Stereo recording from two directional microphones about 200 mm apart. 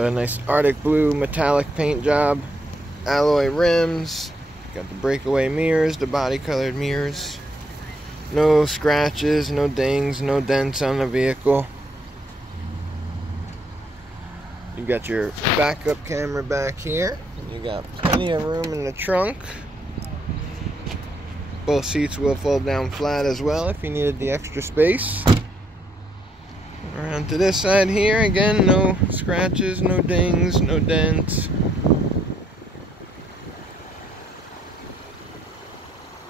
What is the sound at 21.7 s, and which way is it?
Speech, 5° right (ahead or behind).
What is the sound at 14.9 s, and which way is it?
Speech, 10° right (ahead or behind).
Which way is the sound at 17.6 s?
25° right (ahead or behind).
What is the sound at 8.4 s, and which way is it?
Speech, centre (ahead or behind).